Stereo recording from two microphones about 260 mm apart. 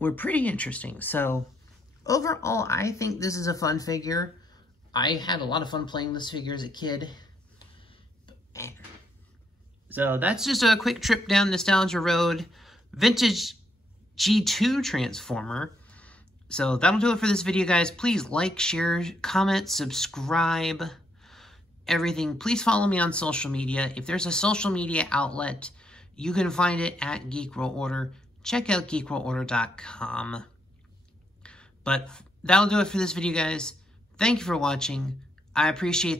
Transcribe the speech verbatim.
were pretty interesting. So overall, I think this is a fun figure. I had a lot of fun playing this figure as a kid. So that's just a quick trip down nostalgia road. Vintage G two Transformer. So that'll do it for this video, guys. Please like, share, comment, subscribe, everything. Please follow me on social media. If there's a social media outlet, you can find it at Geek World Order. Check out geek world order dot com. But that'll do it for this video, guys. Thank you for watching. I appreciate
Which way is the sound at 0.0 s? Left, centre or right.
Centre.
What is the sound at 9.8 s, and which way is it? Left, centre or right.
Speech, centre.